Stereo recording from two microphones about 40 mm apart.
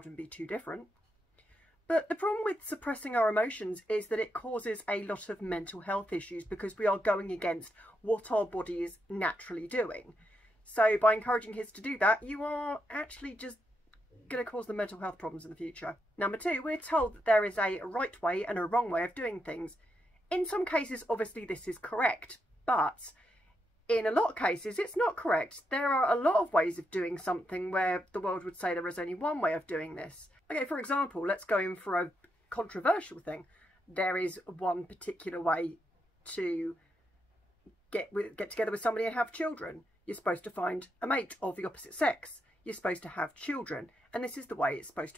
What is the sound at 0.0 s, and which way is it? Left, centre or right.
Speech, left.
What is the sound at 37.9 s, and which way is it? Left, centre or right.
Speech, left.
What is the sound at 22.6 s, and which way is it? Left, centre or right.
A woman's voice, left.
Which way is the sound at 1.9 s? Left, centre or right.
Left.